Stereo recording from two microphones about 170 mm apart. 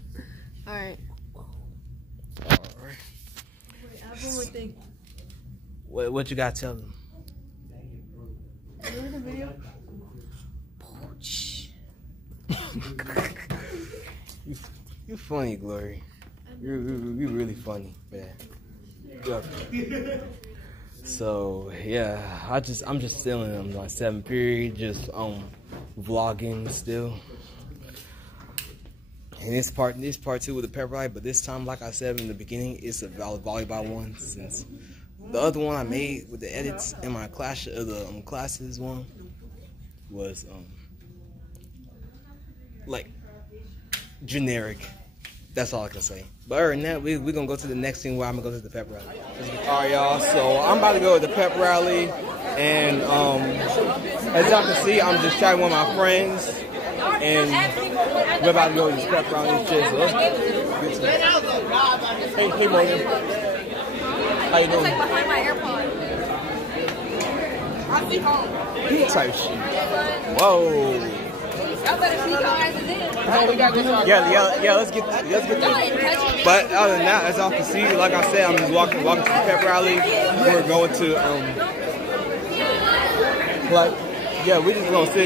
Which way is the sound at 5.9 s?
10° left (ahead or behind).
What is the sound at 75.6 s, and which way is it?
A man's voice, 30° left (ahead or behind).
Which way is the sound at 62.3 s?
35° right (ahead or behind).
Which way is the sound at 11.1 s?
5° left (ahead or behind).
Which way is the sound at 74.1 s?
15° right (ahead or behind).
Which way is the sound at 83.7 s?
20° right (ahead or behind).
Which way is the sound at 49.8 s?
5° right (ahead or behind).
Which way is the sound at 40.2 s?
10° right (ahead or behind).